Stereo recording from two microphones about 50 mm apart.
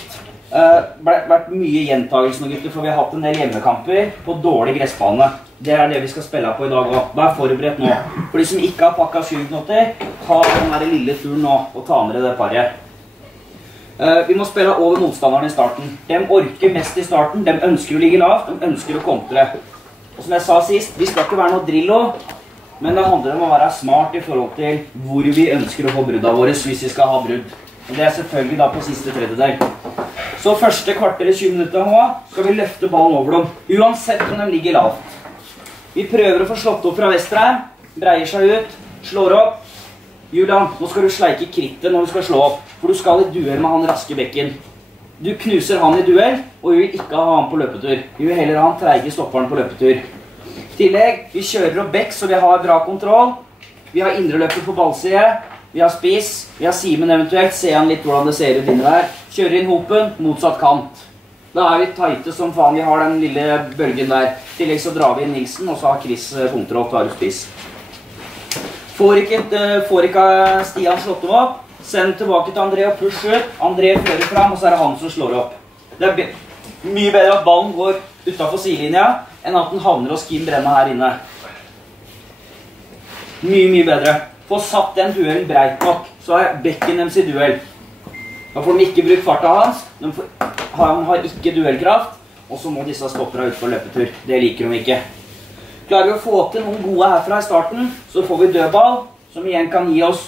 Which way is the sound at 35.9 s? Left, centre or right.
Centre.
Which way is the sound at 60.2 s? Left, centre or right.
Centre.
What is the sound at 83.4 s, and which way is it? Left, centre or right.
A man's voice, centre.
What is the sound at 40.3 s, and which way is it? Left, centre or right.
Speech, centre.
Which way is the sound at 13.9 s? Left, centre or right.
Centre.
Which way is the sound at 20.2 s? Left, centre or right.
Centre.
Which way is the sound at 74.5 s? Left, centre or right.
Centre.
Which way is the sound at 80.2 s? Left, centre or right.
Centre.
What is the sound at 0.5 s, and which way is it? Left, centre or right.
Speech, centre.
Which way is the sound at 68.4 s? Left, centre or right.
Centre.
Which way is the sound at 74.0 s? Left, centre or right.
Centre.